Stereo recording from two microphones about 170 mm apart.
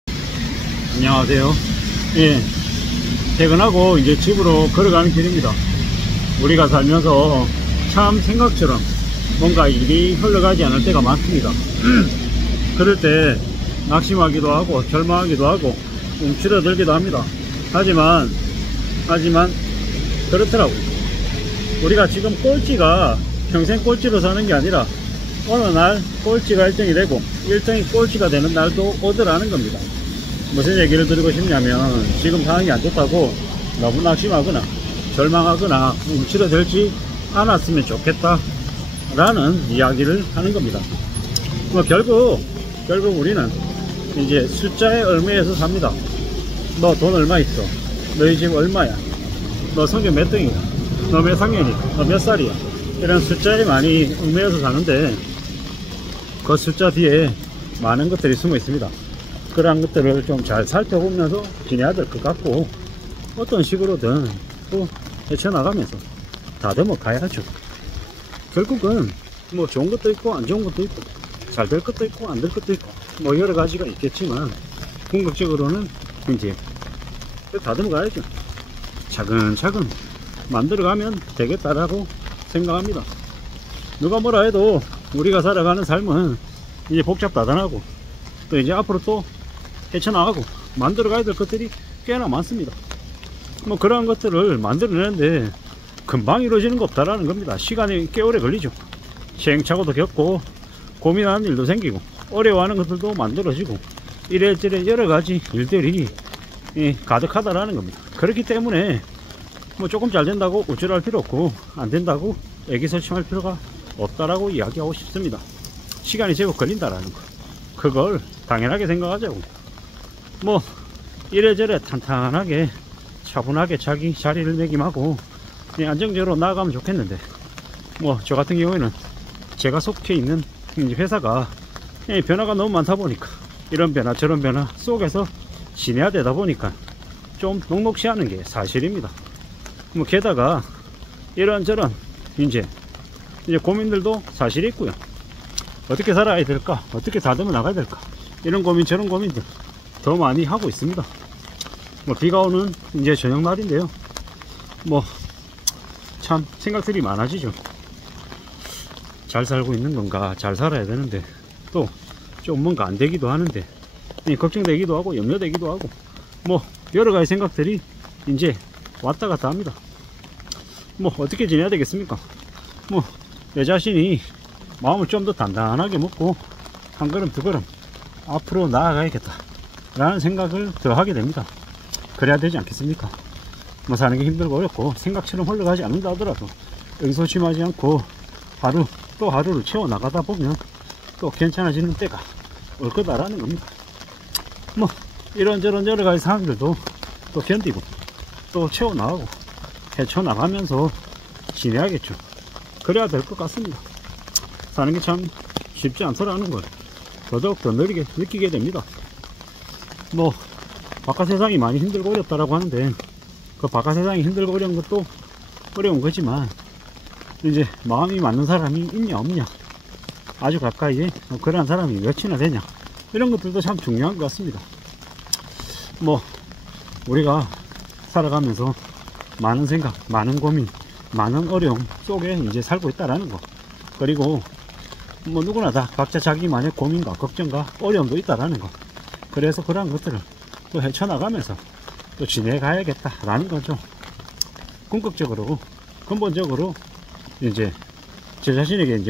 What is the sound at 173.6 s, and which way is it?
Speech, 5° right (ahead or behind).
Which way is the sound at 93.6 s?
10° right (ahead or behind).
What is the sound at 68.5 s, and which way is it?
Speech, 10° right (ahead or behind).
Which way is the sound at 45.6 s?
Centre (ahead or behind).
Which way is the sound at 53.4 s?
5° right (ahead or behind).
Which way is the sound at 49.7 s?
5° right (ahead or behind).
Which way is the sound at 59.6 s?
5° right (ahead or behind).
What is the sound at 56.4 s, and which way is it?
Speech, 10° right (ahead or behind).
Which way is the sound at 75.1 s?
Centre (ahead or behind).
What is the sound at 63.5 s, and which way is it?
Speech, 15° right (ahead or behind).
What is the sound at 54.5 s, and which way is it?
Speech, 10° left (ahead or behind).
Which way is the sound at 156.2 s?
Centre (ahead or behind).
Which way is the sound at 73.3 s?
10° right (ahead or behind).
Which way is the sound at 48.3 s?
5° right (ahead or behind).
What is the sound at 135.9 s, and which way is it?
Speech, 10° right (ahead or behind).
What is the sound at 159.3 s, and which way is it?
Speech, 5° right (ahead or behind).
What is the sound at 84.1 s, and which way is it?
Speech, 10° right (ahead or behind).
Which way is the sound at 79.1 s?
10° right (ahead or behind).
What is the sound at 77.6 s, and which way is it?
Speech, 5° right (ahead or behind).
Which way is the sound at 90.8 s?
5° left (ahead or behind).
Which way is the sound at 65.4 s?
15° right (ahead or behind).